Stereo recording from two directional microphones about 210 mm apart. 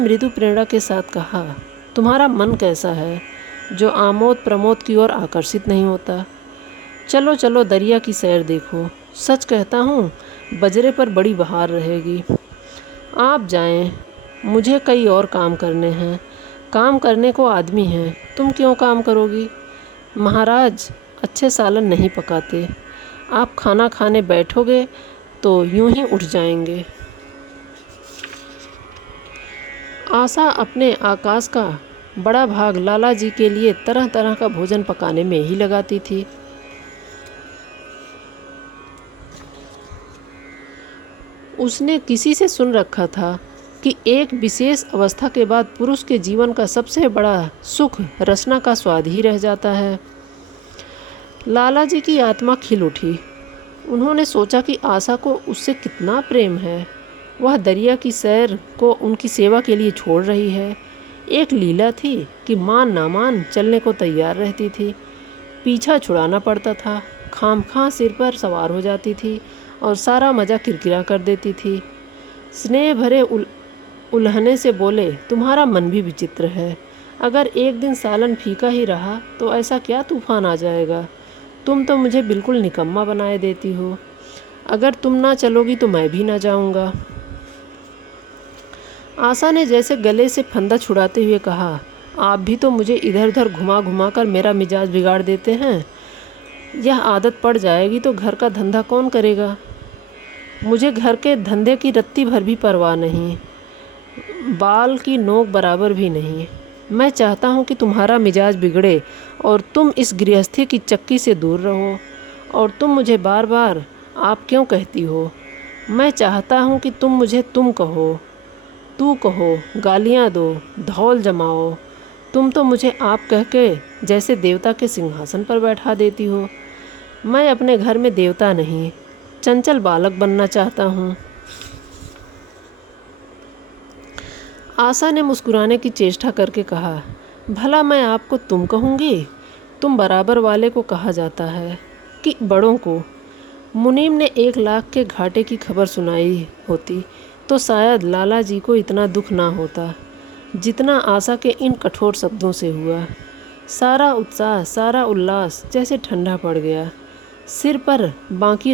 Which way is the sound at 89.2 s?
35° right (ahead or behind).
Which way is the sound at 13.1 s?
40° right (ahead or behind).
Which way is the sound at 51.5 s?
40° right (ahead or behind).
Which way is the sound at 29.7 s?
40° right (ahead or behind).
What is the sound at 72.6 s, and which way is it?
A woman's voice, 35° right (ahead or behind).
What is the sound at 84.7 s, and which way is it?
A woman's voice, 35° right (ahead or behind).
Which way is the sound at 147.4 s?
40° right (ahead or behind).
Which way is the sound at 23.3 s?
40° right (ahead or behind).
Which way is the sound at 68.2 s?
35° right (ahead or behind).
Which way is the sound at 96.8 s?
35° right (ahead or behind).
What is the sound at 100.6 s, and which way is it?
A woman's voice, 40° right (ahead or behind).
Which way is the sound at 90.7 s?
40° right (ahead or behind).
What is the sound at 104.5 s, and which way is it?
A woman's voice, 40° right (ahead or behind).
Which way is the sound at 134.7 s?
30° right (ahead or behind).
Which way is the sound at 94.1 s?
35° right (ahead or behind).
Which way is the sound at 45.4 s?
35° right (ahead or behind).